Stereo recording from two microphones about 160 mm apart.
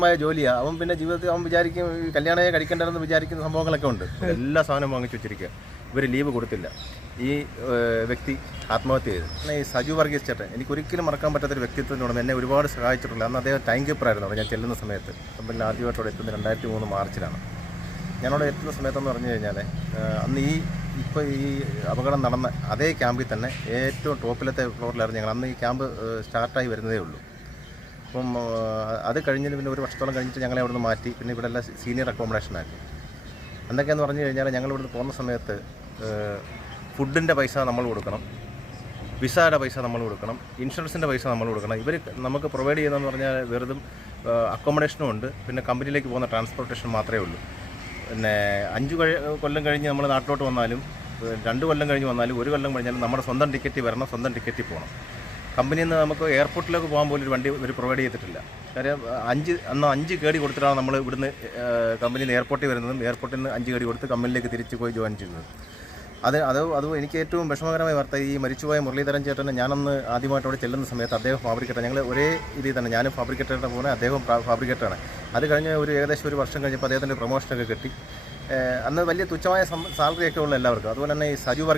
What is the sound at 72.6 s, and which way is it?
Speech, 5° left (ahead or behind).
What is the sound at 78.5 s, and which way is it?
Speech, 5° left (ahead or behind).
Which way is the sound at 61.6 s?
Centre (ahead or behind).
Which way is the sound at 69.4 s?
10° left (ahead or behind).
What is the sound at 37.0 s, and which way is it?
Speech, 5° left (ahead or behind).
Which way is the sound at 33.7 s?
5° left (ahead or behind).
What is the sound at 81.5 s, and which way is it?
Speech, 10° left (ahead or behind).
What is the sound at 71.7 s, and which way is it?
Speech, 5° left (ahead or behind).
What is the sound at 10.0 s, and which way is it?
Speech, 10° left (ahead or behind).